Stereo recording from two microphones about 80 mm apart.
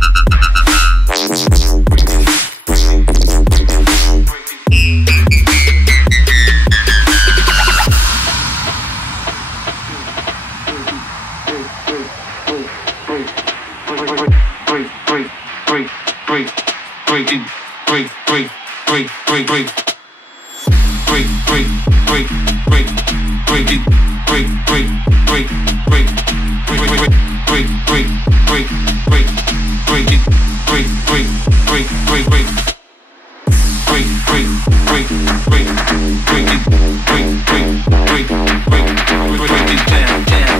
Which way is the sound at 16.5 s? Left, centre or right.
Left.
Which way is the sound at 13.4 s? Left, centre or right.
Left.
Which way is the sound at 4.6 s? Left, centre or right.
Centre.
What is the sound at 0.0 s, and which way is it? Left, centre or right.
Music, centre.